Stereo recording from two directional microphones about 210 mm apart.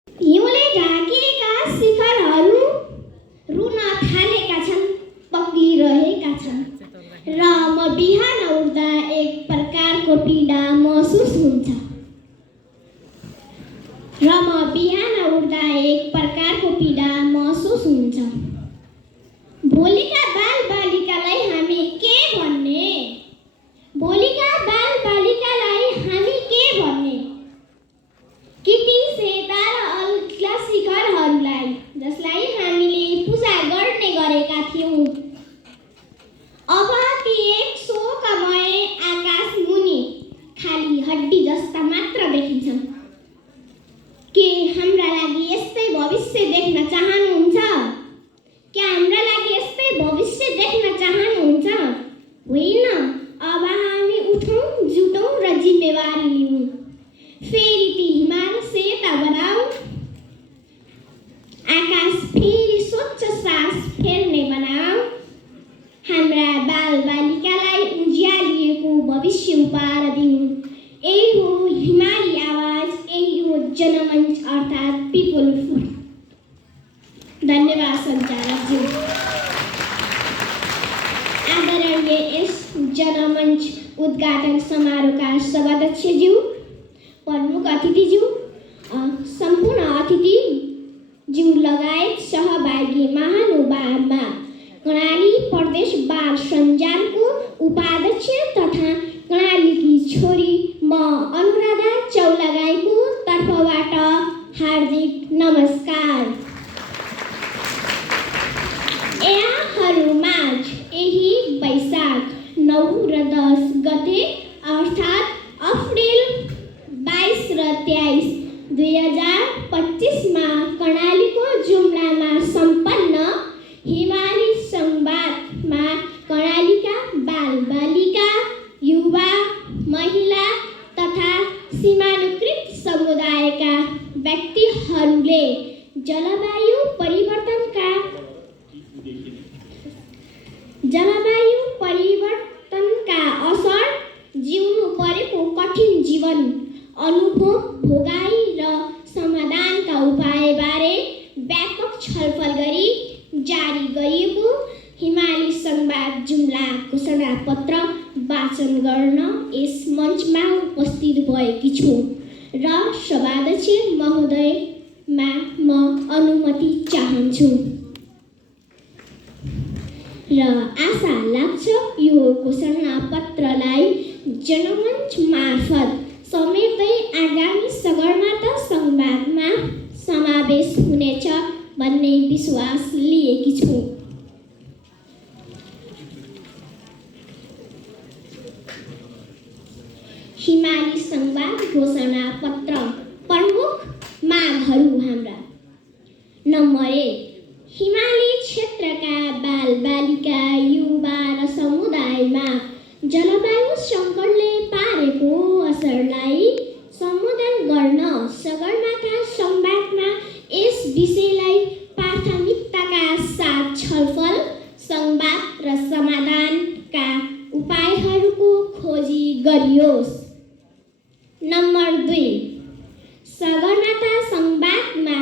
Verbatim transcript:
हिउँले ढाकिएका शिखरहरू रुन थालेका छन्, पक्लिरहेका छन् र म बिहान उठ्दा एक प्रकारको पीडा महसुस हुन्छ र म बिहान उठ्दा एक प्रकारको पीडा महसुस हुन्छ। भोलिका बालबालिकालाई हामी के भन्ने? भोलिका बालबालिकालाई हामी के भन्ने? किटी सेता र अग्ला शिखरहरूलाई जसलाई हामीले पूजा गर्ने गरेका थियौँ, अब ती एक शोकमय आकाश मुनि खाली हड्डी जस्ता मात्र देखिन्छन्। के हाम्रा लागि यस्तै भविष्य देख्न चाहनुहुन्छ? क्या हाम्रा लागि यस्तै भविष्य देख्न चाहनुहुन्छ? होइन, अब हामी उठौँ, जुटौँ र जिम्मेवारी लिऊँ। फेरि ती हिमाल सेता बनाऊ, आकाश फेरि स्वच्छ सास फेर्ने बनाऊ। हाम्रा बालबालिकालाई उज्यालिएको भविष्य उपहार दिउँ। यही हो हिमाली आवाज, यही हो जनमञ्च अर्थात् पिपल फुड। धन्यवाद सञ्चालकज्यू। आदरणीय यस जनमञ्च उद्घाटन समारोहका सभाध्यक्षज्यू, प्रमुख अतिथिज्यू, सम्पूर्ण अतिथिज्यू लगायत सहभागी महानुभावमा कर्णाली प्रदेश बाल सञ्जालको उपाध्यक्ष तथा कर्णालीकी छोरी म अनुराधा चौलागाईको तर्फबाट हार्दिक नमस्कार। यहाँहरूमाझ यही वैशाख नौ र दस गते अर्थात् अप्रिल बाइस र तेइस दुई हजार पच्चिसमा कर्णालीको जुम्लामा सम्पन्न हिमाली संवादमा कर्णालीका बालबालिका, युवा, महिला तथा सीमानुकृत समुदायका व्यक्तिहरूले जलवायु परिवर्तनका जलवायु परिवर्तनका असर, जिउनु परेको कठिन जीवन अनुभव, भोगाई र समाधानका उपायबारे व्यापक छलफल गरी जारी गरिएको हिमाली संवाद जुम्ला घोषणा पत्र वाचन गर्न यस मञ्चमा उपस्थित भएकी छु र सभाध्यक्ष महोदयमा म अनुमति चाहन्छु र आशा लाग्छ यो घोषणा पत्रलाई जनमञ्च मार्फत समेट्दै आगामी सगरमाथा संवादमा समावेश हुनेछ भन्ने विश्वास लिएकी छु। हिमाली संवाद घोषणा पत्र प्रमुख मागहरू हाम्रा। नम्बर एक, हिमाली क्षेत्रका बालबालिका, युवा र समुदायमा जलवायु सङ्कटले पारेको असरलाई सम्बोधन गर्न सगरमाथा संवादमा यस विषयलाई प्राथमिकताका साथ छलफल, संवाद र समाधानका उपायहरूको खोजी गरियोस्। नम्बर दुई, सगरमाथा संवादमा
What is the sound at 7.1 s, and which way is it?
Child singing, 60° right (ahead or behind).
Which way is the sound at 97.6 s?
30° right (ahead or behind).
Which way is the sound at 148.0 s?
60° right (ahead or behind).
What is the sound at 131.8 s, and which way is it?
Child singing, 60° right (ahead or behind).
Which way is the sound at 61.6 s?
60° right (ahead or behind).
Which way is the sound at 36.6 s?
55° right (ahead or behind).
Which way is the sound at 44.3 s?
60° right (ahead or behind).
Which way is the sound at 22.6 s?
55° right (ahead or behind).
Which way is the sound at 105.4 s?
55° right (ahead or behind).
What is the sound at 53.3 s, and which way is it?
Child singing, 55° right (ahead or behind).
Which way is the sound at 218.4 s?
60° right (ahead or behind).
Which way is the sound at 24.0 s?
55° right (ahead or behind).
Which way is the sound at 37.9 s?
45° right (ahead or behind).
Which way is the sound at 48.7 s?
60° right (ahead or behind).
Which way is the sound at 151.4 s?
60° right (ahead or behind).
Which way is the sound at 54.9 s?
60° right (ahead or behind).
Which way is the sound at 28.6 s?
50° right (ahead or behind).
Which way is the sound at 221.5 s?
55° right (ahead or behind).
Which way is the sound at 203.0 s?
60° right (ahead or behind).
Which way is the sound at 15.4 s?
60° right (ahead or behind).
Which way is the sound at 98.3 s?
55° right (ahead or behind).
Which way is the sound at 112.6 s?
55° right (ahead or behind).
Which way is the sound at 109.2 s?
55° right (ahead or behind).